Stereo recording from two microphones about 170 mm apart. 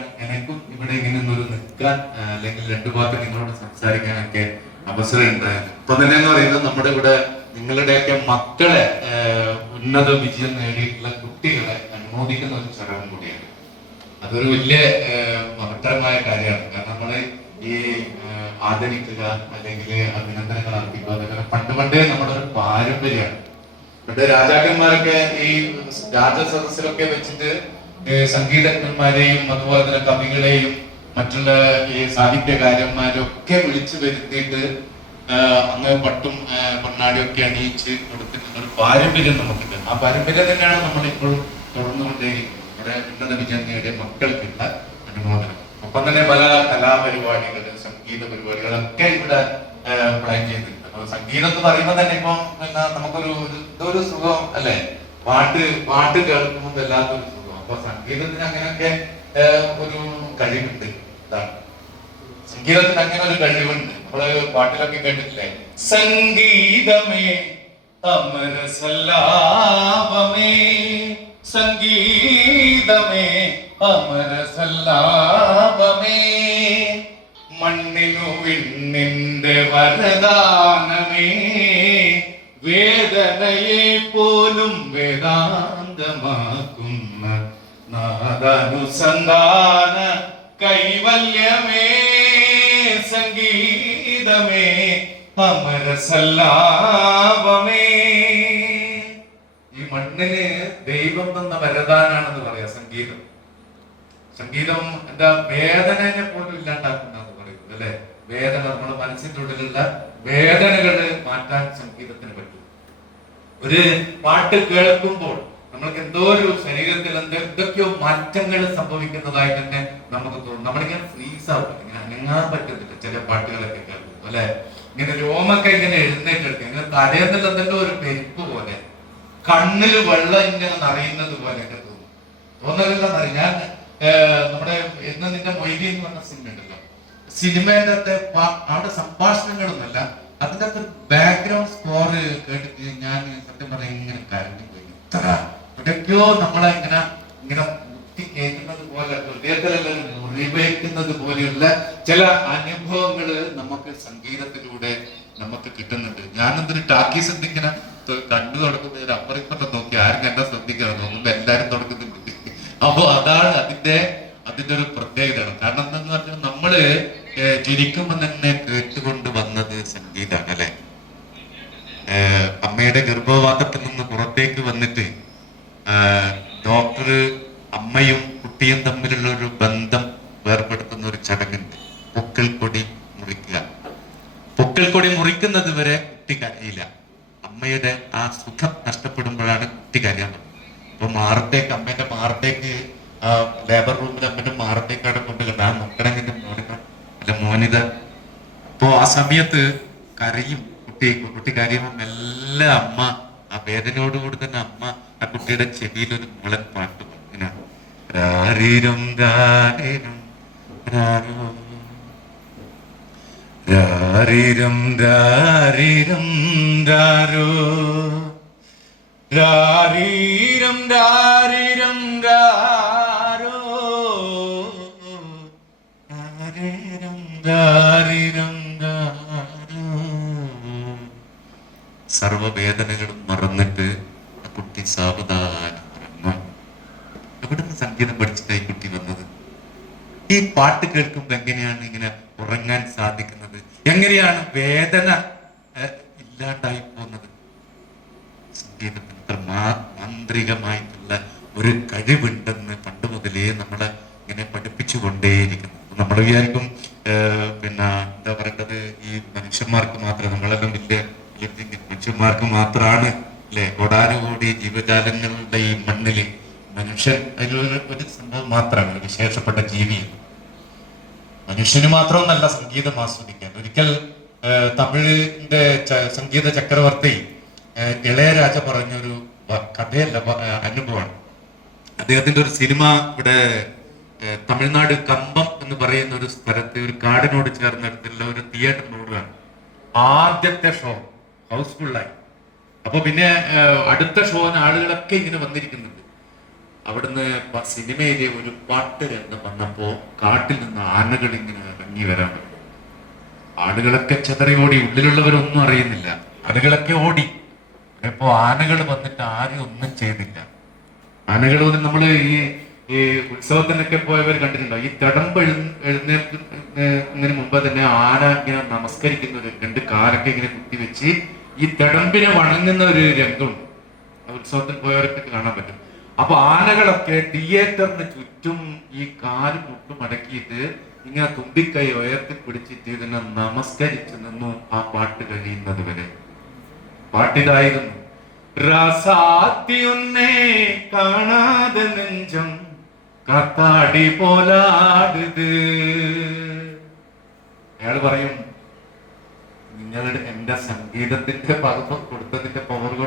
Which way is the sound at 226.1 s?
55° left (ahead or behind).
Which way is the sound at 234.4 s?
60° left (ahead or behind).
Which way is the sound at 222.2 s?
60° left (ahead or behind).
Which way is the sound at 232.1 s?
70° left (ahead or behind).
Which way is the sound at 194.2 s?
50° left (ahead or behind).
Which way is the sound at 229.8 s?
65° left (ahead or behind).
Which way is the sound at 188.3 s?
70° left (ahead or behind).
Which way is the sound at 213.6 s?
65° left (ahead or behind).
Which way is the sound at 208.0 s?
65° left (ahead or behind).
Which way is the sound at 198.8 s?
90° left.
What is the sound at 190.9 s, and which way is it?
Speech, 65° left (ahead or behind).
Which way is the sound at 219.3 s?
55° left (ahead or behind).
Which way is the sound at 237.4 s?
65° left (ahead or behind).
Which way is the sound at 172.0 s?
75° left (ahead or behind).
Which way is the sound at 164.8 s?
65° left (ahead or behind).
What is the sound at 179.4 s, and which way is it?
Mantra, 75° left (ahead or behind).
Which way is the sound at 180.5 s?
70° left (ahead or behind).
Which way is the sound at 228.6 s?
55° left (ahead or behind).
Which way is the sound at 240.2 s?
60° left (ahead or behind).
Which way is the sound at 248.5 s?
65° left (ahead or behind).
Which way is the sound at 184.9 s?
70° left (ahead or behind).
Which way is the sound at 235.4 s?
65° left (ahead or behind).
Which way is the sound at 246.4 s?
70° left (ahead or behind).